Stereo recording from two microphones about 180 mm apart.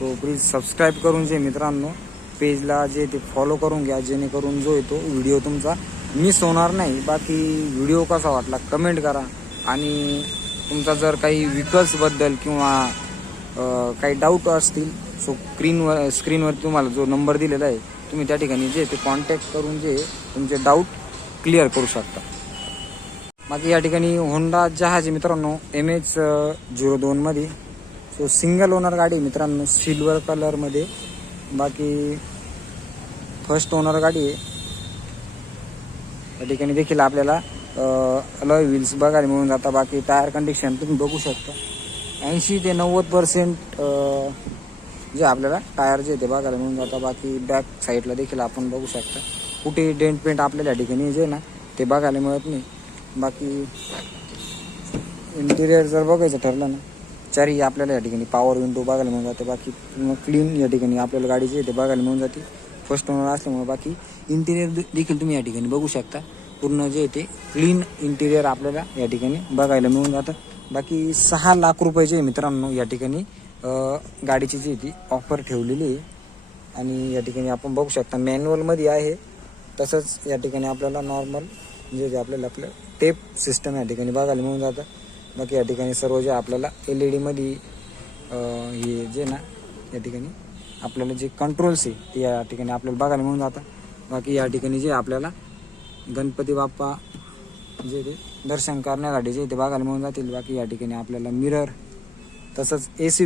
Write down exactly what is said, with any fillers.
तो please subscribe करून जे मित्रांनो पेजला जे ते फॉलो करून घ्या, जेणेकरून जो येतो व्हिडिओ तुमचा मिस होणार नाही. बाकी व्हिडिओ कसा वाटला कमेंट करा, आणि तुमचा जर काही व्हीकल्सबद्दल किंवा काही डाऊट असतील सो स्क्रीनवर स्क्रीनवर तुम्हाला जो नंबर दिलेला आहे तुम्ही त्या ठिकाणी जे ते कॉन्टॅक्ट करून जे तुमचे डाऊट क्लिअर करू शकता. बाकी या ठिकाणी होंडा जहाज मित्रांनो एम एच झिरो दोनमध्ये सो सिंगल ओनर गाडी मित्रांनो, सिल्वर कलरमध्ये. बाकी फर्स्ट ओनर गाडी आहे. या ठिकाणी देखील आपल्याला अलॉय व्हील्स बघायला मिळून जाता. बाकी टायर कंडिशन तुम्ही बघू शकता, ऐंशी ते नव्वद पर्सेंट जे आपल्याला टायर जे ते बघायला मिळून जातात. बाकी बॅक साईडला देखील आपण बघू शकता, कुठे डेंट पेंट आपल्याला या ठिकाणी जे ना ते बघायला मिळत नाही. बाकी इंटिरियर जर बघायचं ठरलं ना, चारही आपल्याला या ठिकाणी पॉवर विंडो बघायला मिळून जाते. बाकी क्लीन या ठिकाणी आपल्याला गाडीचे ते बघायला मिळून जाते फर्स्ट ओनर असल्यामुळे. बाकी इंटिरियर देखील तुम्ही या ठिकाणी बघू शकता, पूर्ण जे ते क्लीन इंटिरियर आपल्याला या ठिकाणी बघायला मिळून जातं. बाकी सहा लाख रुपयाचे मित्रांनो या ठिकाणी गाडीची जी ती ऑफर ठेवलेली आहे, आणि या ठिकाणी आपण बघू शकता मॅन्युअलमध्ये आहे. तसंच या ठिकाणी आपल्याला नॉर्मल जे जे आपल्याला आपलं टेप सिस्टम या ठिकाणी बघायला मिळून जातं. बाकी या ठिकाणी सर्व जे आपल्याला एल ई डीमध्ये हे जे ना या ठिकाणी आपल्याला जे कंट्रोल्स आहे ते या ठिकाणी आपल्याला बघायला मिळून जातं. बाकी या ठिकाणी जे आपल्याला गणपती बाप्पा जे ते दर्शन करण्यासाठी जे ते बघायला मिळून जातील. बाकी या ठिकाणी आपल्याला मिरर, तसंच ए सी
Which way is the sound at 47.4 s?
10° right (ahead or behind).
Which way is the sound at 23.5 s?
5° right (ahead or behind).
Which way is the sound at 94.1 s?
Centre (ahead or behind).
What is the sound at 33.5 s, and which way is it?
Speech, 25° right (ahead or behind).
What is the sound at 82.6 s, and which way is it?
Speech, 15° right (ahead or behind).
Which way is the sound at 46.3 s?
30° right (ahead or behind).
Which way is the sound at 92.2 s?
10° left (ahead or behind).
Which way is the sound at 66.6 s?
10° right (ahead or behind).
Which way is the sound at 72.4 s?
10° right (ahead or behind).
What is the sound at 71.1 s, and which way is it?
Speech, 25° right (ahead or behind).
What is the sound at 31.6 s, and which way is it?
Speech, 15° right (ahead or behind).